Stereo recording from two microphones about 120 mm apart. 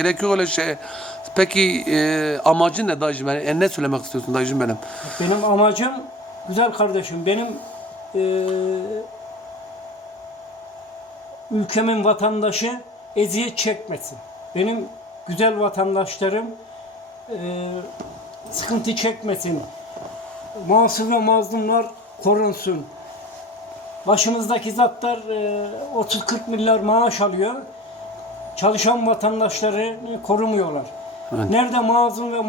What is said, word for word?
Gerekiyor öyle şey. Peki e, amacın ne dayıcım? Yani, e, ne söylemek istiyorsun dayıcım benim? Benim amacım güzel kardeşim. Benim e, ülkemin vatandaşı eziyet çekmesin. Benim güzel vatandaşlarım e, sıkıntı çekmesin. Masum ve mazlumlar korunsun. Başımızdaki zatlar e, otuz kırk milyar maaş alıyor. Çalışan vatandaşları korumuyorlar. Evet. Nerede mazlum ve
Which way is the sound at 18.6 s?
50° left (ahead or behind).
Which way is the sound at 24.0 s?
55° left (ahead or behind).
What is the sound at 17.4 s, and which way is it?
Speech, 65° left (ahead or behind).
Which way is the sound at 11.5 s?
55° left (ahead or behind).